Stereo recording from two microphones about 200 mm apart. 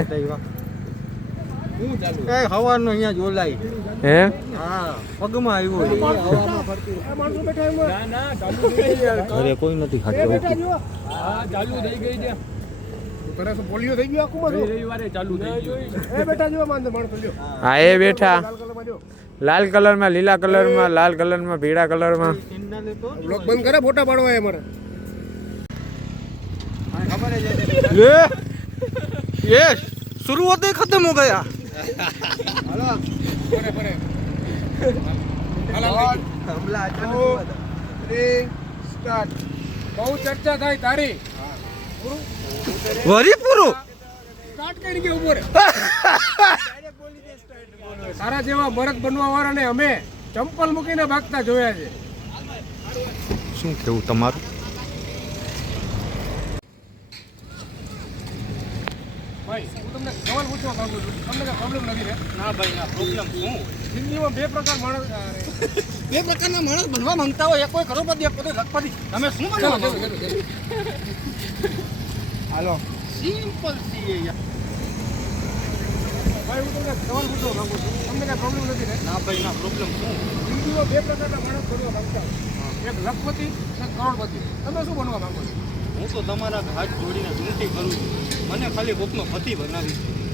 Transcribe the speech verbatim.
હું ચાલુ એ હવાનો અહીંયા જોલાઈ હે હા પગમાં આવ્યો હવામાં ફરતી માણસો બેઠા ના ના ચાલુ થઈ યાર અરે કોઈ નથી ખાતો હા ચાલુ થઈ ગઈ છે તને તો પોલિયો થઈ ગયો આખું માં રવિવારે ચાલુ થઈ ગયો એ બેટા જો માંદે માણસો લ્યો હા એ બેઠા લાલ કલર માં લીલા કલર માં લાલ કલર માં પીળા કલર માં બ્લોક બંધ કરે ફોટા પાડવા એ મારે खबर है ये ये शुरू होते ही खत्म हो गया हेलो परे परे हमला चालू स्टार्ट बहुत चर्चा થાય તારી પૂરું વરી પૂરું સ્ટાર્ટ કરી કે ઉપર ડાયરેક્ટ બોલી દે સ્ટાર્ટ બોલો સારા જેવા મરદ બનવા વાળાને અમે ચંપલ મૂકીને ભાગતા જોયા છે શું કેવું તમારું ભાઈ હું તમને સવાલ પૂછવા માંગુ છું તમને કઈ પ્રોબ્લેમ નથી ને ના ભાઈ ના પ્રોબ્લેમ શું જિંદગીમાં બે પ્રકાર માણસ બે પ્રકારના માણસ બનવા માંગતા હોય એક કોઈ કરોડપતિ એક કોઈ લખપતિ તમે શું બનવા માંગો હાલો સિમ્પલ સી યાર ભાઈ હું તમને સવાલ પૂછવા માંગુ છું તમને કઈ પ્રોબ્લેમ નથી ને ના ભાઈ ના પ્રોબ્લેમ શું જિંદગીમાં બે પ્રકારના માણસ બનવા માંગતા હોય એક લખપતિ એક કરોડપતિ તમે શું બનવા માંગો છો હું તો તમારા હાથ જોડીને વિનંતી કરું છું મને ખાલી કોકનો પતિ બનાવી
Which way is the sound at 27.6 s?
25° left (ahead or behind).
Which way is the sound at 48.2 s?
5° left (ahead or behind).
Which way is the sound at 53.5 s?
10° left (ahead or behind).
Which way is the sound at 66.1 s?
50° left (ahead or behind).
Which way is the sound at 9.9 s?
20° left (ahead or behind).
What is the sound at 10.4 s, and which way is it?
Speech, 35° left (ahead or behind).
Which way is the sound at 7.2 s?
60° left (ahead or behind).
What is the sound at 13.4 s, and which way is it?
A man's voice, 60° left (ahead or behind).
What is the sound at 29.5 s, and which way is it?
Speech, 25° left (ahead or behind).